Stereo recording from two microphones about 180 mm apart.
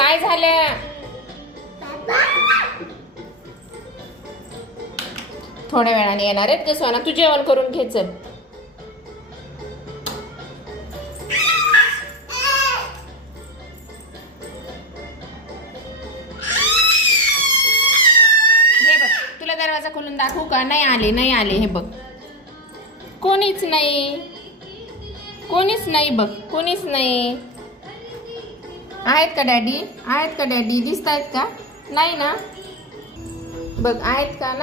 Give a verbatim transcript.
काय झालं? थोड्या वेळाने येणार आहेत ग सोना, तू जेवण करून घे चल. हे बघ, तुला दरवाजा खोलून दाखवू का? नाही आले, नाही आले. हे बघ, कोणीच नाही, कोणीच नाही. बघ, कोणीच नाही. आहेत का डॅडी? आहेत का डॅडी? दिसत आहेत का? नाही ना. बघ, आहेत का?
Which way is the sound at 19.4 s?
40° left (ahead or behind).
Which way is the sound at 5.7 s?
30° left (ahead or behind).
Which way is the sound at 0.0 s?
30° left (ahead or behind).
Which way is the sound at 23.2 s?
30° left (ahead or behind).